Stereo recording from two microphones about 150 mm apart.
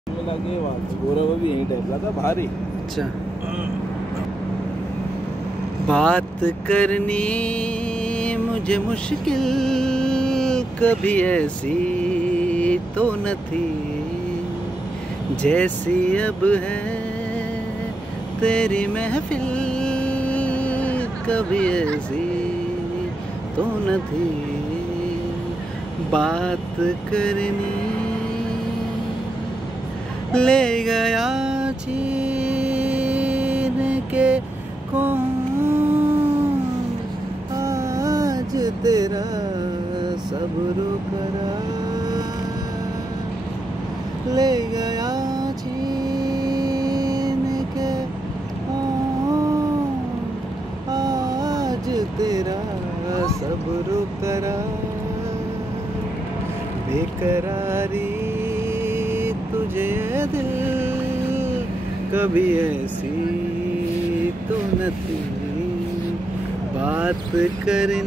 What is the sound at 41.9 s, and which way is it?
Vehicle, 25° right (ahead or behind).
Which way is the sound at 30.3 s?
5° left (ahead or behind).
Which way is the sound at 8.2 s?
5° left (ahead or behind).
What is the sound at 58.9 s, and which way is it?
Vehicle, 15° right (ahead or behind).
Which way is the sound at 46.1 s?
25° right (ahead or behind).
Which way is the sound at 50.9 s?
25° right (ahead or behind).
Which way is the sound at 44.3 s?
25° right (ahead or behind).